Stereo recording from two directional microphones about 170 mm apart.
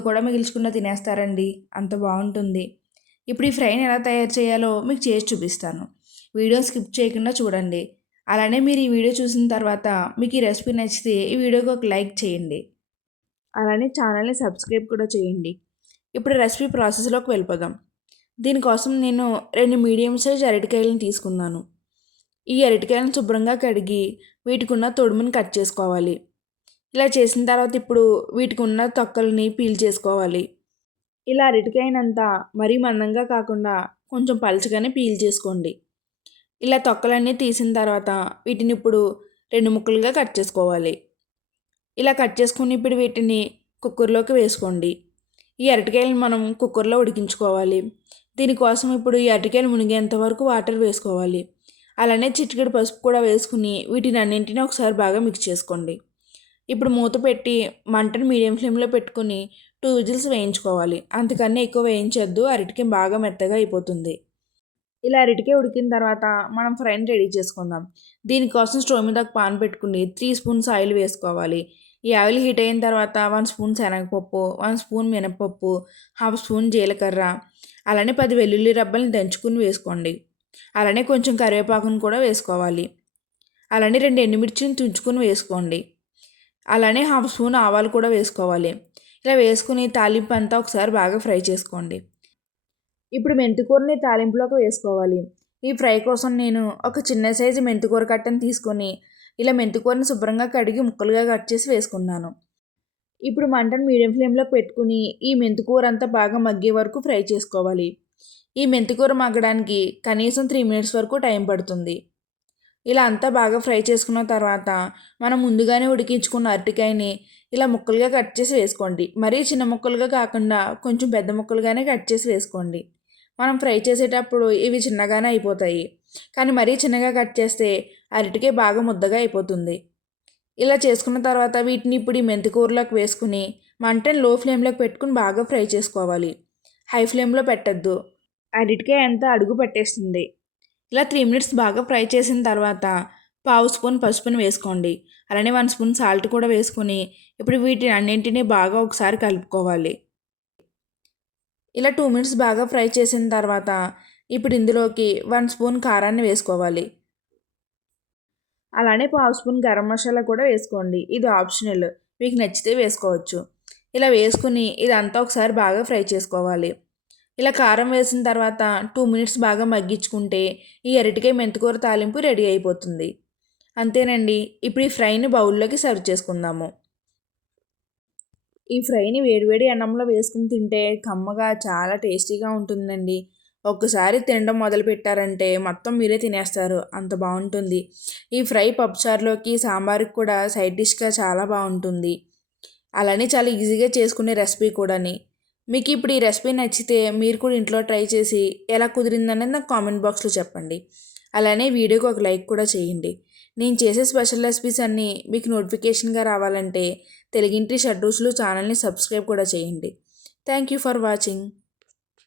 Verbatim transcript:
కూడా మిగిల్చకుండా తినేస్తారండి, అంత బాగుంటుంది. ఇప్పుడు ఈ ఫ్రైని ఎలా తయారు చేయాలో మీకు చేసి చూపిస్తాను. వీడియో స్కిప్ చేయకుండా చూడండి. అలానే మీరు ఈ వీడియో చూసిన తర్వాత మీకు ఈ రెసిపీ నచ్చితే ఈ వీడియోకి ఒక లైక్ చేయండి. అలానే ఛానల్ని సబ్స్క్రైబ్ కూడా చేయండి. ఇప్పుడు రెసిపీ ప్రాసెస్లోకి వెళ్ళిపోదాం. దీనికోసం నేను రెండు మీడియం సైజ్ అరటికాయలను తీసుకున్నాను. ఈ అరటికాయలను శుభ్రంగా కడిగి వీటికి ఉన్న తొడుముని కట్ చేసుకోవాలి. ఇలా చేసిన తర్వాత ఇప్పుడు వీటికి ఉన్న తొక్కల్ని పీల్ చేసుకోవాలి. ఇలా అరటికాయనంతా మరీ మందంగా కాకుండా కొంచెం పలుచగానే పీల్ చేసుకోండి. ఇలా తొక్కలన్నీ తీసిన తర్వాత వీటిని ఇప్పుడు రెండు ముక్కలుగా కట్ చేసుకోవాలి. ఇలా కట్ చేసుకుని ఇప్పుడు వీటిని కుక్కర్లోకి వేసుకోండి. ఈ అరటికాయలను మనం కుక్కర్లో ఉడికించుకోవాలి. దీనికోసం ఇప్పుడు ఈ అరటికాయలు మునిగేంత వరకు వాటర్ వేసుకోవాలి. అలానే చిటికెడు పసుపు కూడా వేసుకుని వీటిని అన్నింటినీ ఒకసారి బాగా మిక్స్ చేసుకోండి. ఇప్పుడు మూత పెట్టి మంటను మీడియం ఫ్లేమ్లో పెట్టుకుని టూ విజిల్స్ వేయించుకోవాలి. అంతకన్నా ఎక్కువ వేయించొద్దు, అరటికాయ బాగా మెత్తగా అయిపోతుంది. ఇలా అరటికాయ ఉడికిన తర్వాత మనం ఫ్రైని రెడీ చేసుకుందాం. దీనికోసం స్టవ్ మీద ఒక పాన్ పెట్టుకుని త్రీ స్పూన్స్ ఆయిల్ వేసుకోవాలి. ఈ ఆయిల్ హీట్ అయిన తర్వాత వన్ స్పూన్ శనగపప్పు, వన్ స్పూన్ మినపప్పు, హాఫ్ స్పూన్ జీలకర్ర, అలానే పది వెల్లుల్లి రబ్బల్ని దంచుకుని వేసుకోండి. అలానే కొంచెం కరివేపాకును కూడా వేసుకోవాలి. అలానే రెండు ఎండుమిర్చిని తుంచుకుని వేసుకోండి. అలానే హాఫ్ స్పూన్ ఆవాలు కూడా వేసుకోవాలి. ఇలా వేసుకుని తాలింపు అంతా ఒకసారి బాగా ఫ్రై చేసుకోండి. ఇప్పుడు మెంతికూరని తాలింపులోకి వేసుకోవాలి. ఈ ఫ్రై కోసం నేను ఒక చిన్న సైజు మెంతికూర కట్టను తీసుకొని ఇలా మెంతికూరని శుభ్రంగా కడిగి ముక్కలుగా కట్ చేసి వేసుకున్నాను. ఇప్పుడు మంటను మీడియం ఫ్లేమ్లో పెట్టుకుని ఈ మెంతికూర అంతా బాగా మగ్గే వరకు ఫ్రై చేసుకోవాలి. ఈ మెంతికూర మగ్గడానికి కనీసం త్రీ మినిట్స్ వరకు టైం పడుతుంది. ఇలా అంతా బాగా ఫ్రై చేసుకున్న తర్వాత మనం ముందుగానే ఉడికించుకున్న అరటికాయని ఇలా ముక్కలుగా కట్ చేసి వేసుకోండి. మరీ చిన్న ముక్కలుగా కాకుండా కొంచెం పెద్ద ముక్కలుగానే కట్ చేసి వేసుకోండి. మనం ఫ్రై చేసేటప్పుడు ఇవి చిన్నగానే అయిపోతాయి, కానీ మరీ చిన్నగా కట్ చేస్తే అరటికాయ బాగా ముద్దగా అయిపోతుంది. ఇలా చేసుకున్న తర్వాత వీటిని ఇప్పుడు ఈ మెంతికూరలోకి వేసుకుని మంటను లో ఫ్లేమ్లోకి పెట్టుకుని బాగా ఫ్రై చేసుకోవాలి. హై ఫ్లేమ్లో పెట్టద్దు, అరటికాయ అంతా అడుగు పెట్టేస్తుంది. ఇలా త్రీ మినిట్స్ బాగా ఫ్రై చేసిన తర్వాత పావు స్పూన్ పసుపుని వేసుకోండి. అలానే వన్ స్పూన్ సాల్ట్ కూడా వేసుకొని ఇప్పుడు వీటిని అన్నింటినీ బాగా ఒకసారి కలుపుకోవాలి. ఇలా టూ మినిట్స్ బాగా ఫ్రై చేసిన తర్వాత ఇప్పుడు ఇందులోకి వన్ స్పూన్ కారాన్ని వేసుకోవాలి. అలానే పావు స్పూన్ గరం మసాలా కూడా వేసుకోండి. ఇది ఆప్షనల్, మీకు నచ్చితే వేసుకోవచ్చు. ఇలా వేసుకుని ఇదంతా ఒకసారి బాగా ఫ్రై చేసుకోవాలి. ఇలా కారం వేసిన తర్వాత టూ మినిట్స్ బాగా మగ్గించుకుంటే ఈ అరటికాయ మెంతికూర తాలింపు రెడీ అయిపోతుంది. అంతేనండి. ఇప్పుడు ఈ ఫ్రైని బౌల్లోకి సర్వ్ చేసుకుందాము. ఈ ఫ్రైని వేడివేడి అన్నంలో వేసుకుని తింటే కమ్మగా చాలా టేస్టీగా ఉంటుందండి. ఒక్కసారి తినడం మొదలు పెట్టారంటే మొత్తం మీరే తినేస్తారు, అంత బాగుంటుంది. ఈ ఫ్రై పప్పుచారులోకి సాంబార్కి కూడా సైడ్ డిష్గా చాలా బాగుంటుంది. అలానే చాలా ఈజీగా చేసుకునే రెసిపీ కూడాని. మీకు ఇప్పుడు ఈ రెసిపీ నచ్చితే మీరు కూడా ఇంట్లో ట్రై చేసి ఎలా కుదిరిందనేది నాకు కామెంట్ బాక్స్లో చెప్పండి. అలానే వీడియోకి ఒక లైక్ కూడా చేయండి. నేను చేసే స్పెషల్ రెసిపీస్ అన్నీ మీకు నోటిఫికేషన్గా రావాలంటే తెలుగింటి షడ్ రుచులు ఛానల్ని సబ్స్క్రైబ్ కూడా చేయండి. Thank you for watching.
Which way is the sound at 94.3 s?
20° left (ahead or behind).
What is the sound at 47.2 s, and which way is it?
Speech, 35° left (ahead or behind).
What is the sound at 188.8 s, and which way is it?
Speech, 20° left (ahead or behind).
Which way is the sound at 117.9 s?
30° left (ahead or behind).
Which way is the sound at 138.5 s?
45° left (ahead or behind).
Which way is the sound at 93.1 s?
25° left (ahead or behind).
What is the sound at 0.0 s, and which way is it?
Speech, 40° left (ahead or behind).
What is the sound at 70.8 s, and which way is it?
Speech, 40° left (ahead or behind).